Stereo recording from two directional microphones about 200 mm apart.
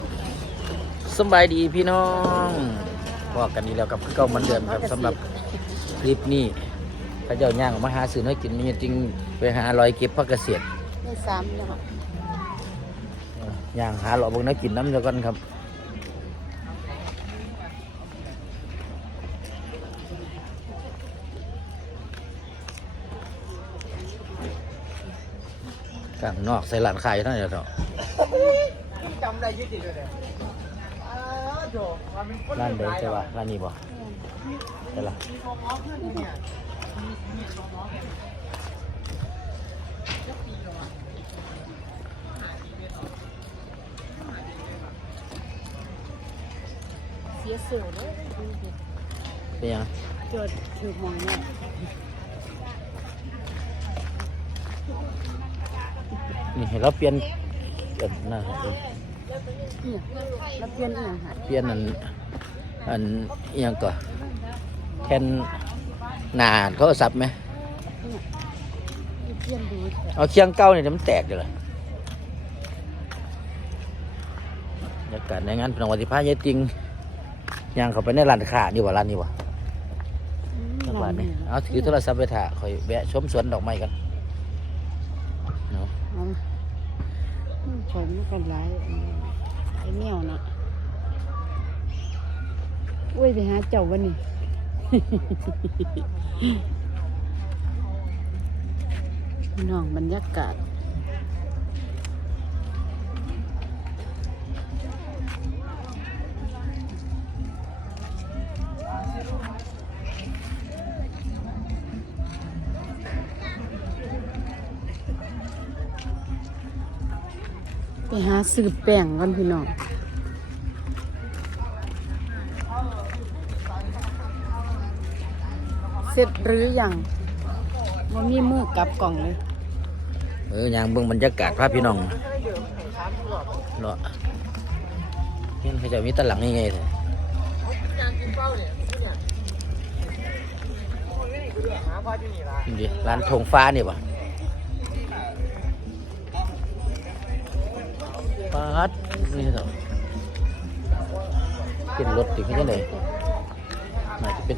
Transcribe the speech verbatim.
สบายดีพี่น้องบอกกันดีแล้วกับเก่าเหมือนเดิมครับสำหรับคลิปนี้พระเจ้าย่างออกมาหาซื้อให้กินมีจริงไปหาลอยเก็บผักเกษตรได้สามแล้วย่างหาหล่อบงนักกินน้ำเดียวกันครับกลางนอกใส่หลานไข่เท่าไหร่เถอะจำได้ยึดติดเลยร้านเดิมใช่ป่ะร้านนี้บ่ใช่ละเสียเสือเลยเป็นยังจดถือมองเนี่ยนี่เห็นเราเปลี่ยนกันนะครับเราเปลี่ยนอะไรฮะเปลี่ยนอันอันยังก่อนแค่นหนาเขาสับไหมเอาเคียงเก้าเนี่ยมันแตกเลยบรรยากาศในงานเป็นวันที่พระเยจริงยังเขาไปในร้านค้าดีกว่าร้านนี้วะจังหวะนี้เอาถือโทรศัพท์ไปถ่ายคอยแวะชมสวนดอกไม้กันเนาะผมกันหลายไอ้เมี่ยวนะอุ้ยไปหาเจ้าวันนี้น้องบรรยากาศไปหาซื้อแป้งกันพี่น้องเสร็จหรือยังมันมีมือกลับกล่องเลยเอออย่างเบิ่งบรรยากาศภาพพี่น้องเนาะเห็นเขาจะมีตะหลังยังไงเลยดิร้านธงฟ้านี่ป่ะปาดนี่เหรอเป็นรถติดขึ้นได้ไหนจะเป็น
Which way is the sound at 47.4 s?
30° right (ahead or behind).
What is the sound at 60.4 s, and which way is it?
A woman's voice, 20° right (ahead or behind).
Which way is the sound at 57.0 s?
10° right (ahead or behind).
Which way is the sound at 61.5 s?
5° right (ahead or behind).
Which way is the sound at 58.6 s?
35° right (ahead or behind).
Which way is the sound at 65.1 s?
10° right (ahead or behind).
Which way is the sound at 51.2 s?
15° right (ahead or behind).